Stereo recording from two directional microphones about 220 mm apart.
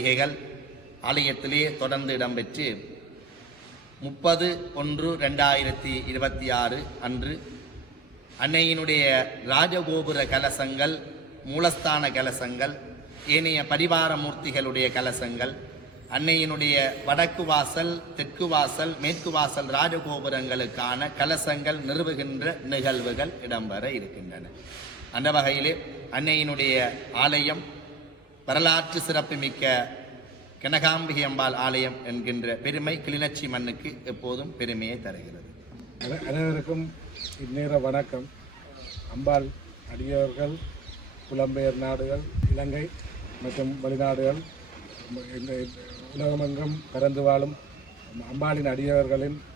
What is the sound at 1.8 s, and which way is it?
A man's voice, 15° left (ahead or behind).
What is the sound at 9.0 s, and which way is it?
A man's voice, 15° left (ahead or behind).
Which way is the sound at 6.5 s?
15° left (ahead or behind).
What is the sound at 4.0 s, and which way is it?
A man's voice, 15° left (ahead or behind).